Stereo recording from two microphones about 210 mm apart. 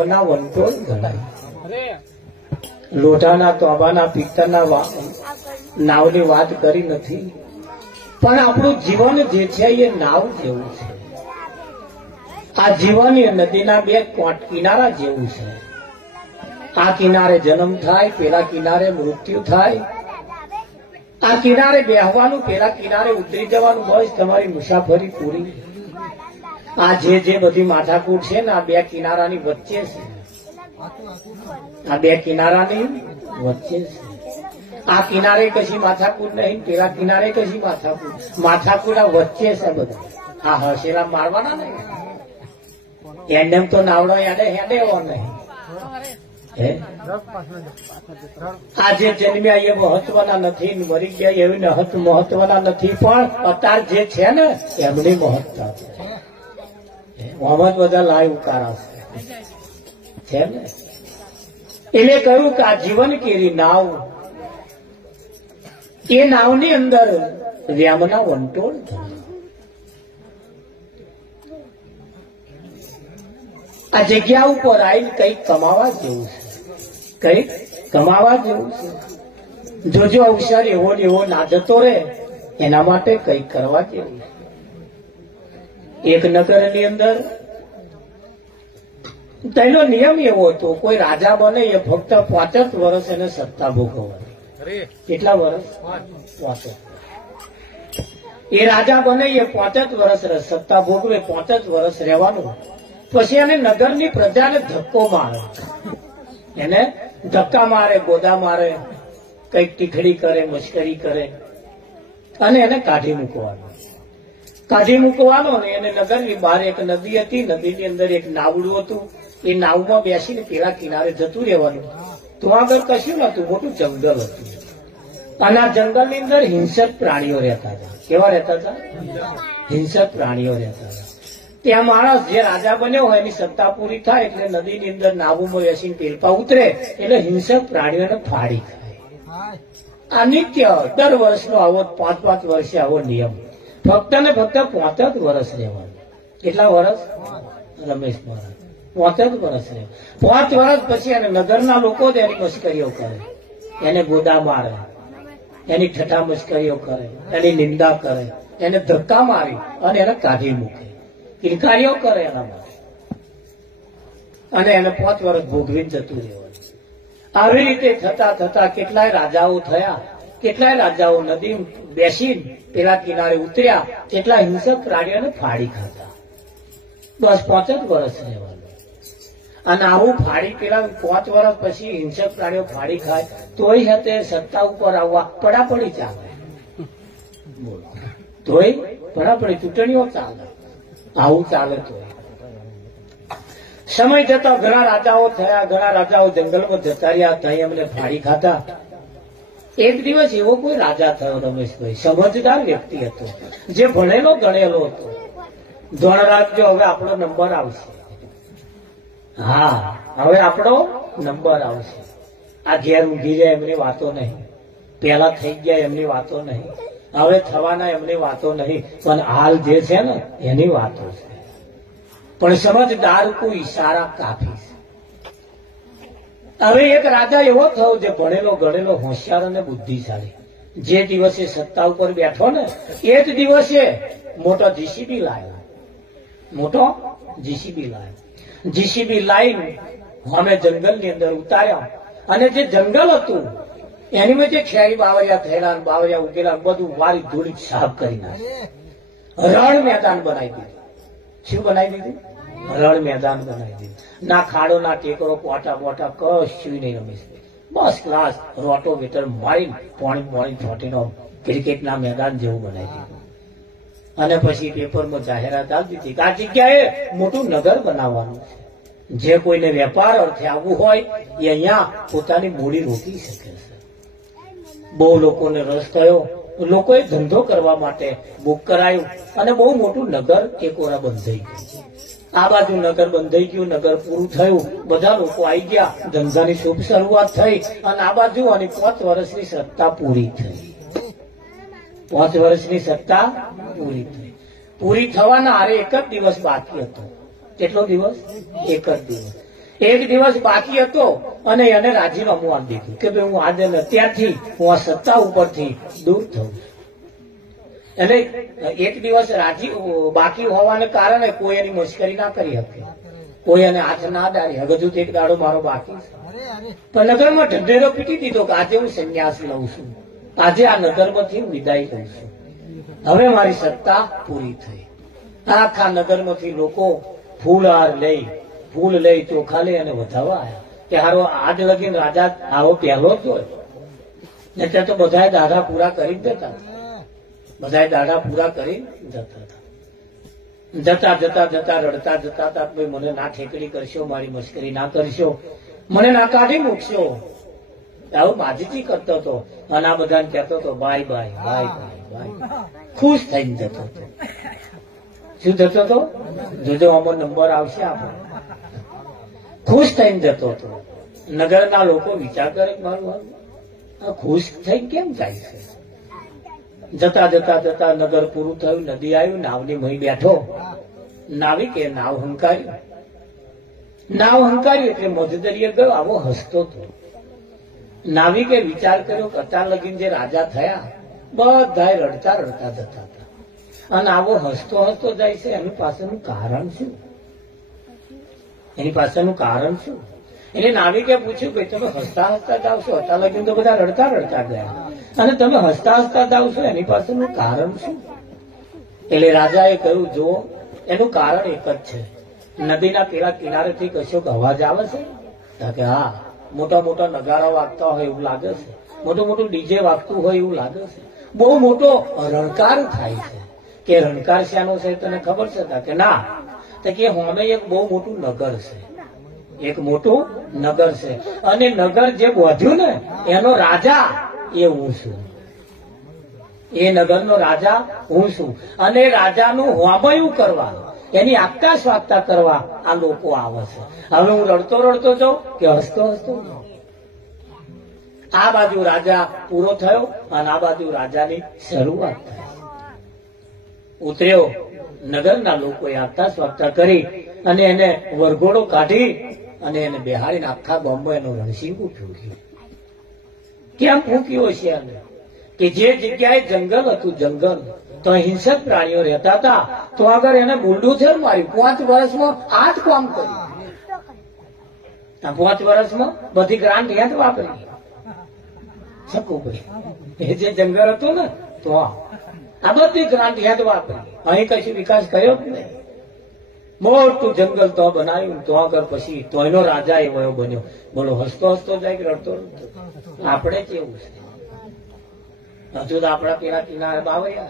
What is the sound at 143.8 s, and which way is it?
A man's voice, 45° right (ahead or behind).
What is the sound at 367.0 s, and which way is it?
A man's voice, 45° right (ahead or behind).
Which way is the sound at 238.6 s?
45° right (ahead or behind).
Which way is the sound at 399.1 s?
50° right (ahead or behind).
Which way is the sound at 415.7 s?
45° right (ahead or behind).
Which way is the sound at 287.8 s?
45° right (ahead or behind).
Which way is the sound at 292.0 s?
50° right (ahead or behind).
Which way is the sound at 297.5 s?
45° right (ahead or behind).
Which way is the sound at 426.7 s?
45° right (ahead or behind).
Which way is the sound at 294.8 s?
45° right (ahead or behind).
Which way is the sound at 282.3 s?
50° right (ahead or behind).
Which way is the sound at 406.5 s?
45° right (ahead or behind).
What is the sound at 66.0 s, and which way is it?
A man's voice, 45° right (ahead or behind).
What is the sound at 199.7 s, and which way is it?
A man's voice, 45° right (ahead or behind).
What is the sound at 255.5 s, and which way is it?
A man's voice, 50° right (ahead or behind).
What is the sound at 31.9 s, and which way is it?
A man's voice, 45° right (ahead or behind).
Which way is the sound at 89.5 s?
45° right (ahead or behind).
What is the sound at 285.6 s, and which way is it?
A man's voice, 50° right (ahead or behind).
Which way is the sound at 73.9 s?
45° right (ahead or behind).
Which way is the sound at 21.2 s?
45° right (ahead or behind).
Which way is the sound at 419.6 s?
50° right (ahead or behind).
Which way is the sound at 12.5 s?
45° right (ahead or behind).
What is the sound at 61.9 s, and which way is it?
A man's voice, 45° right (ahead or behind).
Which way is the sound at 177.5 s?
50° right (ahead or behind).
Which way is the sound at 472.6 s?
45° right (ahead or behind).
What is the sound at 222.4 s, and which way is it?
A man's voice, 45° right (ahead or behind).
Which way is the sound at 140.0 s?
45° right (ahead or behind).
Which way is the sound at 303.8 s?
50° right (ahead or behind).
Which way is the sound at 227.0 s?
50° right (ahead or behind).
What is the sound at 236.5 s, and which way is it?
Speech, 45° right (ahead or behind).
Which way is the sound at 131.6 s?
45° right (ahead or behind).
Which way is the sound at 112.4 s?
45° right (ahead or behind).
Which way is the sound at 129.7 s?
45° right (ahead or behind).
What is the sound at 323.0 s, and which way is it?
A man's voice, 45° right (ahead or behind).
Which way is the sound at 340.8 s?
45° right (ahead or behind).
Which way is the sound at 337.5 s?
45° right (ahead or behind).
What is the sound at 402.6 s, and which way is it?
A man's voice, 45° right (ahead or behind).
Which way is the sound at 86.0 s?
45° right (ahead or behind).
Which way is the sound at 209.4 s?
45° right (ahead or behind).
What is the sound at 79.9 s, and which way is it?
Speech, 45° right (ahead or behind).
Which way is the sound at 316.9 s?
45° right (ahead or behind).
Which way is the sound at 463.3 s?
30° left (ahead or behind).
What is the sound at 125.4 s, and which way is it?
A man's voice, 45° right (ahead or behind).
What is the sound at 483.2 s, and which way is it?
A man's voice, 50° right (ahead or behind).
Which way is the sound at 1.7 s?
25° left (ahead or behind).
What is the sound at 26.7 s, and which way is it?
A man's voice, 45° right (ahead or behind).